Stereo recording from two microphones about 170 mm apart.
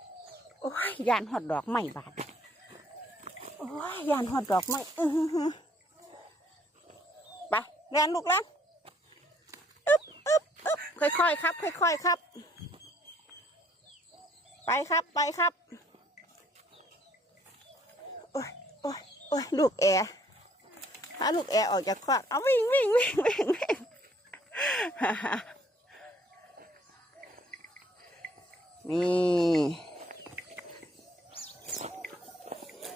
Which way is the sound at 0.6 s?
15° left (ahead or behind).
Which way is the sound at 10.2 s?
15° left (ahead or behind).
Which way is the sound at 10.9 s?
10° left (ahead or behind).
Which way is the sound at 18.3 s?
20° left (ahead or behind).